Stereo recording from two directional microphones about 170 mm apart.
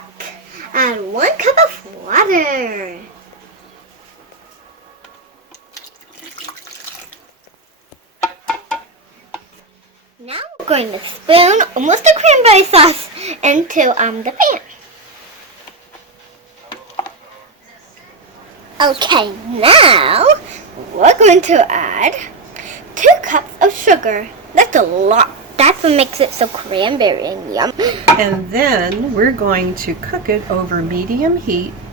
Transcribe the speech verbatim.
and one cup of water. Now we're going to spoon almost the cranberry sauce into um the pan. Okay, now we're going to add two cups of sugar. That's a lot. That's what makes it so cranberry and yum. And then we're going to cook it over medium heat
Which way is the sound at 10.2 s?
35° right (ahead or behind).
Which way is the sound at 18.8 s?
25° right (ahead or behind).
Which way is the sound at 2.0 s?
50° right (ahead or behind).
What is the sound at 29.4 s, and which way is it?
A woman's voice, 55° right (ahead or behind).